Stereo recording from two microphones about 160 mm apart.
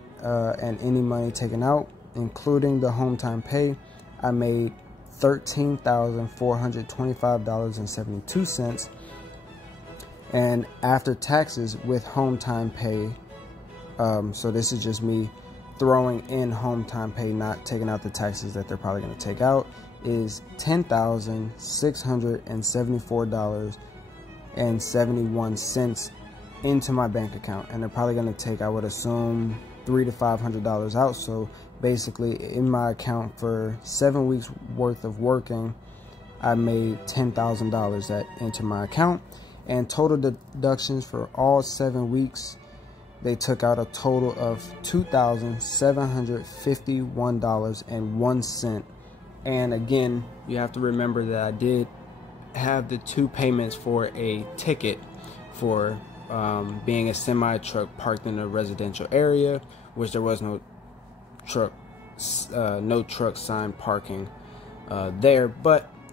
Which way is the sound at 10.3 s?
20° left (ahead or behind).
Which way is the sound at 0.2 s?
15° left (ahead or behind).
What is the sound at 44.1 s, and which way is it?
Speech, 25° left (ahead or behind).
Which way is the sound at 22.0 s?
20° left (ahead or behind).